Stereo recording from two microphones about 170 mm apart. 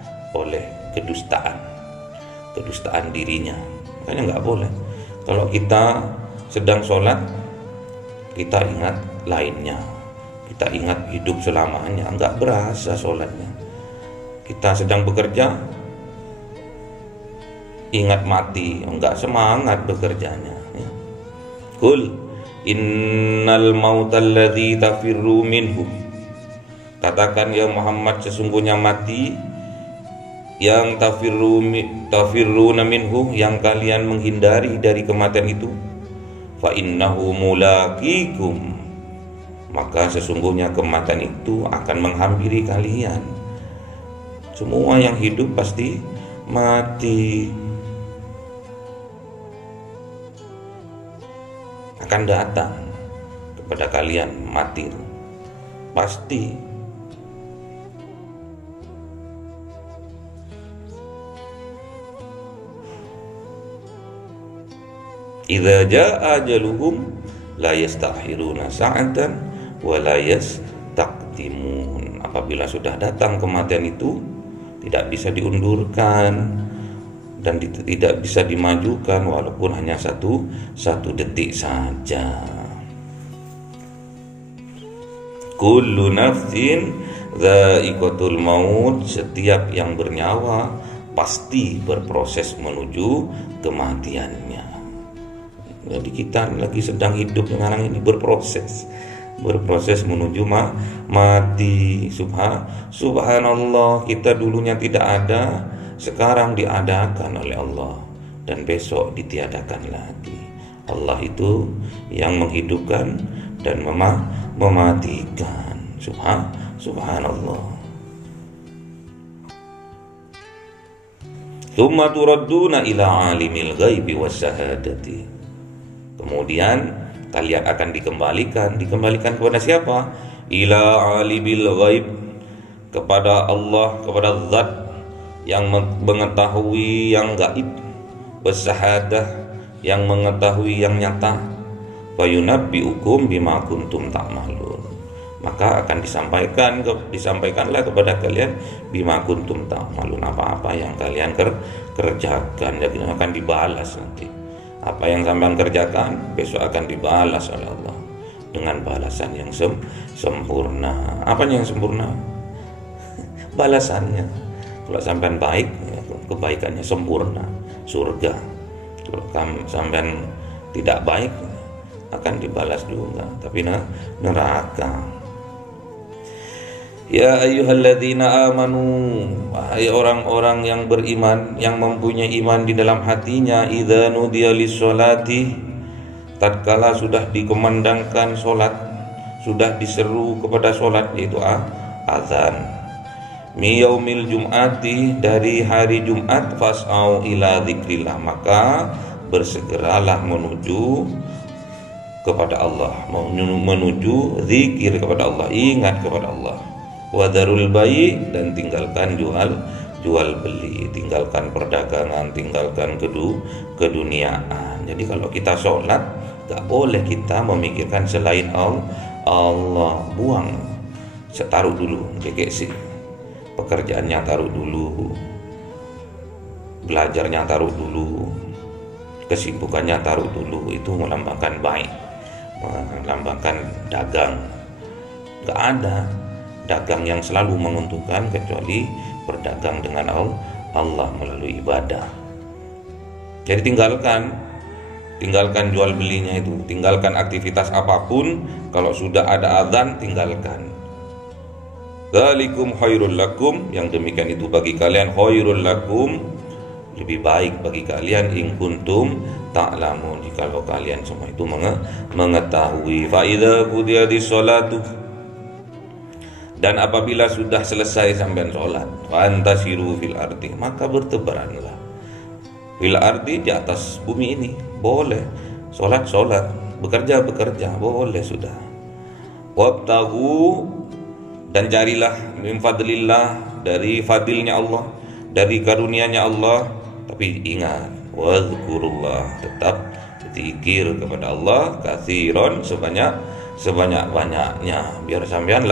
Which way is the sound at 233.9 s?
45° right (ahead or behind).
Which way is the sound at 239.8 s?
40° right (ahead or behind).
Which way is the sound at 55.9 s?
40° right (ahead or behind).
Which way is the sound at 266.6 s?
45° right (ahead or behind).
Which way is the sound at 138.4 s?
40° right (ahead or behind).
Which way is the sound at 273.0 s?
40° right (ahead or behind).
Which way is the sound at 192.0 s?
40° right (ahead or behind).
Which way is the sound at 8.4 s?
40° right (ahead or behind).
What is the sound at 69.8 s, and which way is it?
Speech, 40° right (ahead or behind).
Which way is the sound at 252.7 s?
50° right (ahead or behind).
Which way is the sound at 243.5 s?
40° right (ahead or behind).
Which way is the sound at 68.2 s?
40° right (ahead or behind).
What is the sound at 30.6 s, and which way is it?
A man's voice, 40° right (ahead or behind).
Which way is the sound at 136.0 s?
40° right (ahead or behind).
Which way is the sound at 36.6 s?
40° right (ahead or behind).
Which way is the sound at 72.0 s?
40° right (ahead or behind).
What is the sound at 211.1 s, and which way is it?
Speech, 40° right (ahead or behind).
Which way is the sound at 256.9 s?
40° right (ahead or behind).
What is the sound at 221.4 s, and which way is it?
Speech, 40° right (ahead or behind).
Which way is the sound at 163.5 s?
40° right (ahead or behind).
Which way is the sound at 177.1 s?
45° right (ahead or behind).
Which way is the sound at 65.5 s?
40° right (ahead or behind).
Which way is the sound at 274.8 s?
40° right (ahead or behind).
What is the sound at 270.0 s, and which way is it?
A man's voice, 40° right (ahead or behind).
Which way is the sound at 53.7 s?
45° right (ahead or behind).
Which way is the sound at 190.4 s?
40° right (ahead or behind).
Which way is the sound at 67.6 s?
40° right (ahead or behind).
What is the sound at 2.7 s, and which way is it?
Speech, 40° right (ahead or behind).